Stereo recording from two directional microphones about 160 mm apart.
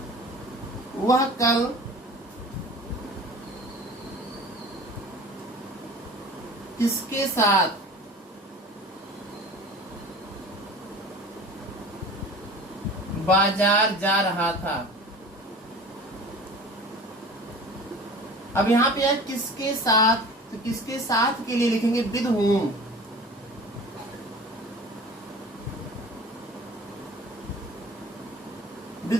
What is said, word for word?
ওয়াকাল किसके साथ, बाजार जा रहा था। अब यहाँ पे है किसके साथ, तो किसके साथ के लिए लिखेंगे विद whom।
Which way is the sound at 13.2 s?
10° left (ahead or behind).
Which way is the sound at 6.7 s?
15° left (ahead or behind).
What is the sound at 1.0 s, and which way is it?
Speech, 20° left (ahead or behind).